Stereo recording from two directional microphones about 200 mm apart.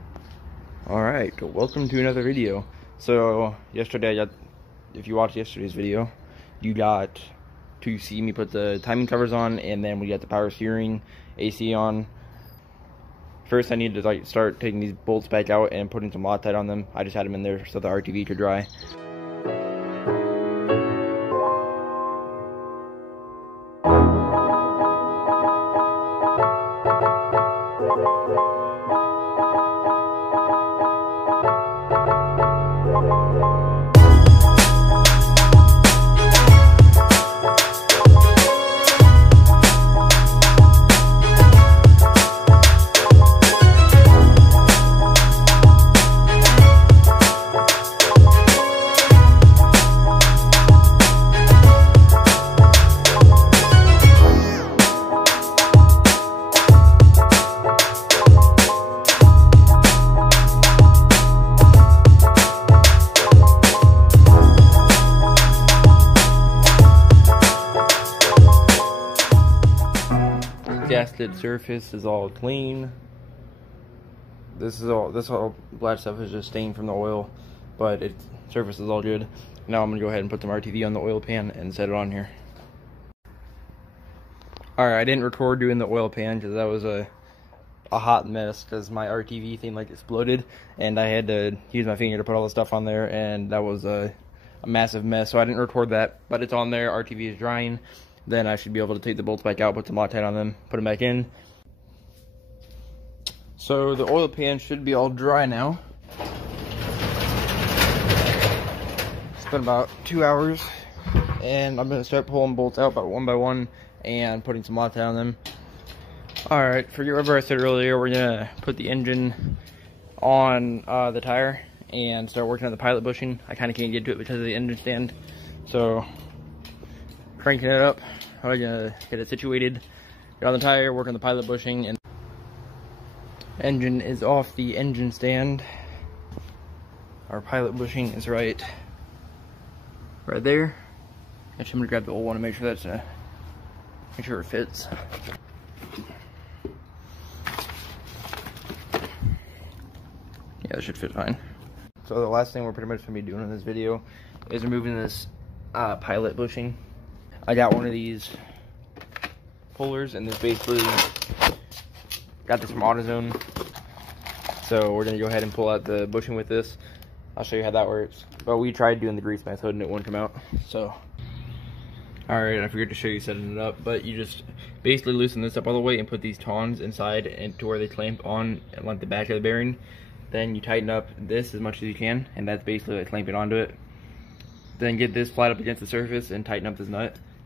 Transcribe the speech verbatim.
Alright, welcome to another video. So, yesterday, I got, if you watched yesterday's video, you got to see me put the timing covers on, and then we got the power steering A C on. First, I need to like start taking these bolts back out and putting some Loctite on them. I just had them in there so the R T V could dry. Gasket surface is all clean. This is all this all black stuff is just stained from the oil, but its surface is all good. Now I'm gonna go ahead and put some R T V on the oil pan and set it on here. Alright, I didn't record doing the oil pan because that was a a hot mess because my R T V thing like exploded and I had to use my finger to put all the stuff on there, and that was a, a massive mess, so I didn't record that, but it's on there. R T V is drying. Then I should be able to take the bolts back out, put some Loctite on them, put them back in. So the oil pan should be all dry now. It's been about two hours, and I'm gonna start pulling bolts out about one by one and putting some Loctite on them. Alright, forget whatever I said earlier, we're gonna put the engine on uh, the tire and start working on the pilot bushing. I kinda can't get to it because of the engine stand, so cranking it up. I'm gonna get it situated, get on the tire, work on the pilot bushing, and engine is off the engine stand. Our pilot bushing is right, right there. Actually, I'm gonna grab the old one and make sure that's uh, make sure it fits. Yeah, that should fit fine. So the last thing we're pretty much gonna be doing in this video is removing this uh, pilot bushing. I got one of these pullers, and this basically got this from AutoZone. So we're gonna go ahead and pull out the bushing with this. I'll show you how that works. But we tried doing the grease method and it wouldn't come out. So, all right, I forgot to show you setting it up. But you just basically loosen this up all the way and put these tongs inside and to where they clamp on like the back of the bearing. Then you tighten up this as much as you can, and that's basically like clamping onto it. Then get this flat up against the surface and tighten up this nut.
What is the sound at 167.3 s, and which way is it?
Speech, 15° left (ahead or behind).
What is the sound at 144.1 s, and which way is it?
Speech, centre (ahead or behind).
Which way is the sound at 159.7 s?
5° right (ahead or behind).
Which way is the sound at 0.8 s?
10° left (ahead or behind).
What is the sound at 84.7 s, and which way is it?
Speech, 5° left (ahead or behind).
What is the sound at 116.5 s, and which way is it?
Speech, 10° left (ahead or behind).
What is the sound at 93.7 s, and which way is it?
Speech, 15° left (ahead or behind).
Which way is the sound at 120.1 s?
5° right (ahead or behind).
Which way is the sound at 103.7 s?
15° left (ahead or behind).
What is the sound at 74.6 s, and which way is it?
Speech, centre (ahead or behind).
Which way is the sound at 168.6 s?
10° right (ahead or behind).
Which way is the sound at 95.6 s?
5° left (ahead or behind).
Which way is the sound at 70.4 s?
Centre (ahead or behind).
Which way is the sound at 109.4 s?
10° left (ahead or behind).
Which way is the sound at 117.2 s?
5° left (ahead or behind).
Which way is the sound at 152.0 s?
10° left (ahead or behind).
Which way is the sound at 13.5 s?
Centre (ahead or behind).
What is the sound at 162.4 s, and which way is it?
Speech, 5° left (ahead or behind).